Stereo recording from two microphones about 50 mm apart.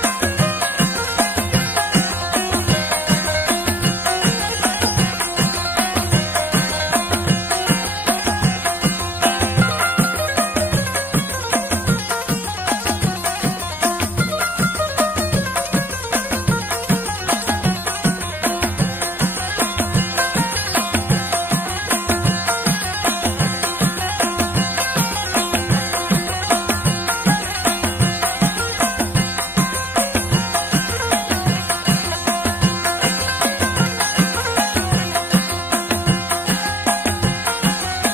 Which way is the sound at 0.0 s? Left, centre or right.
Right.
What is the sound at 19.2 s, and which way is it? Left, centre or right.
Music, right.